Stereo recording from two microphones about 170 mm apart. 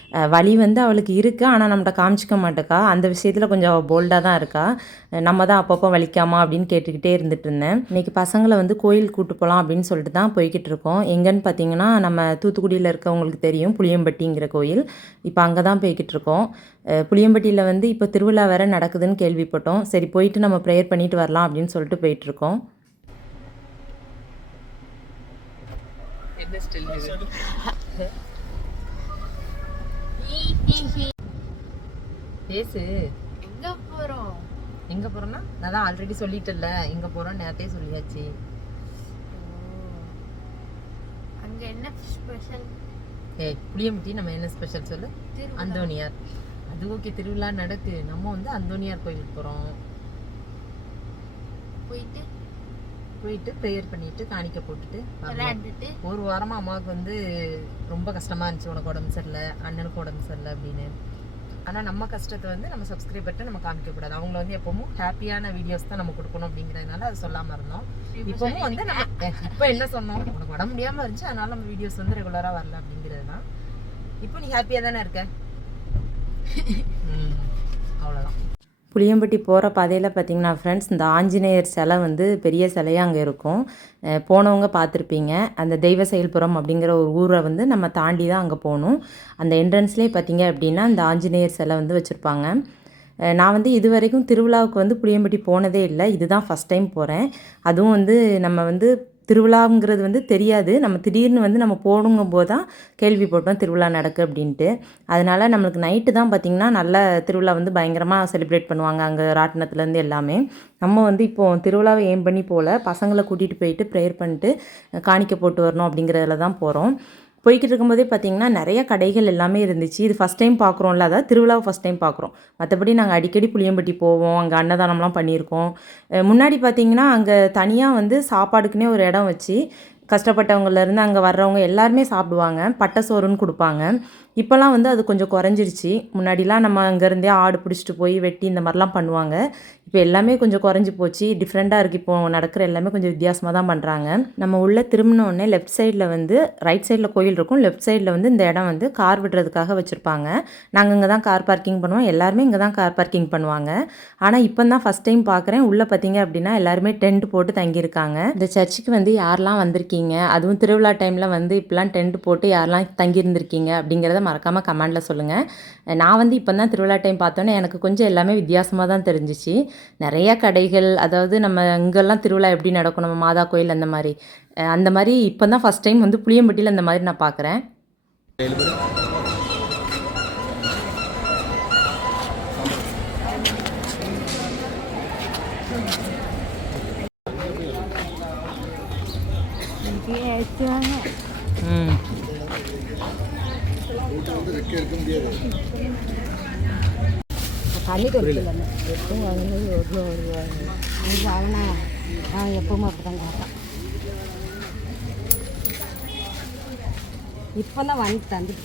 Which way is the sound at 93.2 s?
20° right (ahead or behind).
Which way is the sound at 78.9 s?
15° right (ahead or behind).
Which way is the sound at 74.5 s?
15° left (ahead or behind).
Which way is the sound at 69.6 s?
15° left (ahead or behind).